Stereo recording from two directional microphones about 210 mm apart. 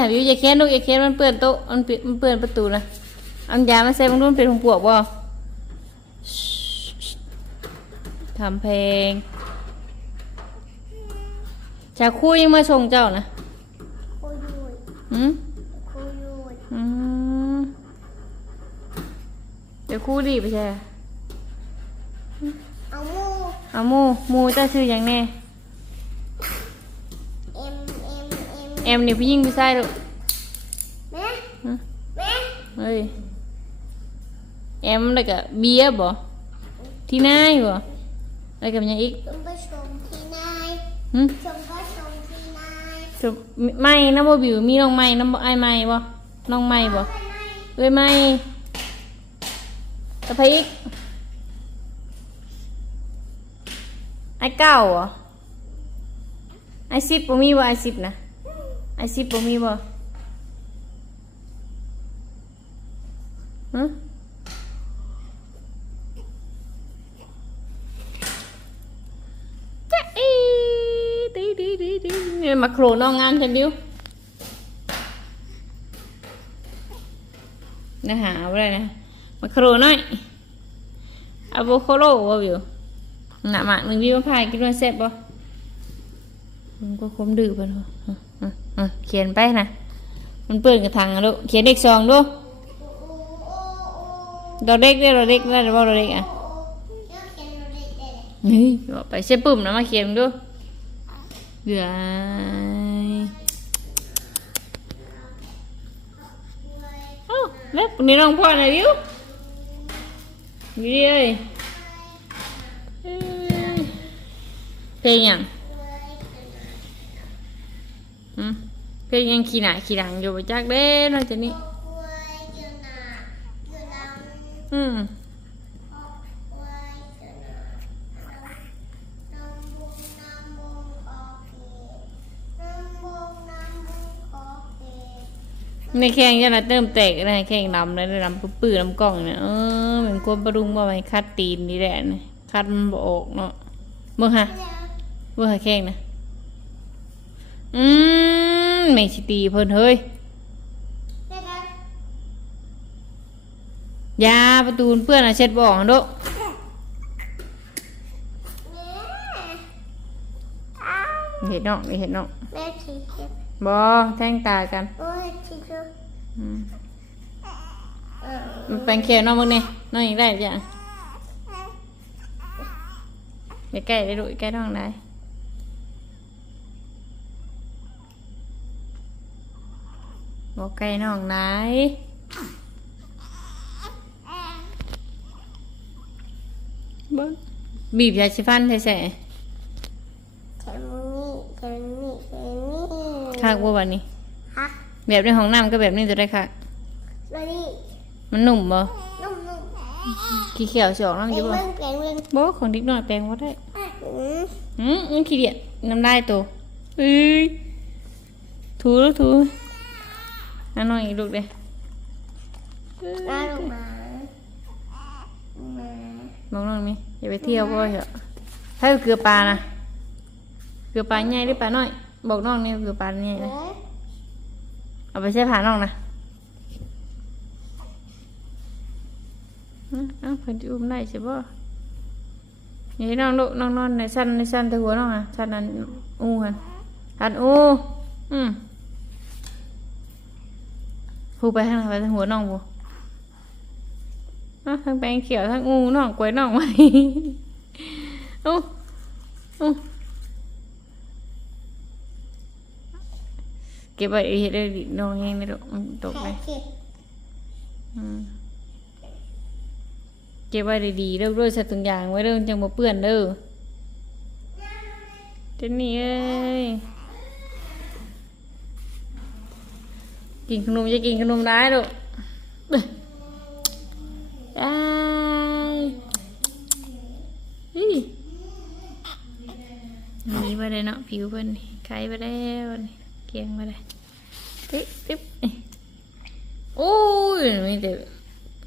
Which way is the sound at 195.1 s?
35° left (ahead or behind).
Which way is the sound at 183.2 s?
Centre (ahead or behind).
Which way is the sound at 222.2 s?
15° right (ahead or behind).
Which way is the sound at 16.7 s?
10° left (ahead or behind).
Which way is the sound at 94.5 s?
30° left (ahead or behind).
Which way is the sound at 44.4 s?
20° left (ahead or behind).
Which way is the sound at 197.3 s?
10° left (ahead or behind).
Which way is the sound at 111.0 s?
35° left (ahead or behind).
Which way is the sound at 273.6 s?
25° left (ahead or behind).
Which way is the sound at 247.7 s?
Centre (ahead or behind).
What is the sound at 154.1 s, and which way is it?
A woman's voice, 40° left (ahead or behind).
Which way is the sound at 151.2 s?
10° left (ahead or behind).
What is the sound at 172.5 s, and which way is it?
Babbling, 10° right (ahead or behind).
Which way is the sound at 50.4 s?
15° left (ahead or behind).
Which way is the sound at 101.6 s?
40° left (ahead or behind).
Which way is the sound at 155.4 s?
40° left (ahead or behind).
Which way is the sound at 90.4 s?
30° left (ahead or behind).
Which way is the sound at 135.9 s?
35° left (ahead or behind).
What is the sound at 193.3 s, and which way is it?
Speech, 35° left (ahead or behind).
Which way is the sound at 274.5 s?
20° left (ahead or behind).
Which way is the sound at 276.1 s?
25° left (ahead or behind).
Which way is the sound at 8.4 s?
25° left (ahead or behind).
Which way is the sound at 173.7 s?
5° left (ahead or behind).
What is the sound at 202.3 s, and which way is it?
A woman's voice, 35° left (ahead or behind).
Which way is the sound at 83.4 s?
15° left (ahead or behind).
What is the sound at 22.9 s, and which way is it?
Speech, 10° left (ahead or behind).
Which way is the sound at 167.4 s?
10° right (ahead or behind).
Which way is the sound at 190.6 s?
10° left (ahead or behind).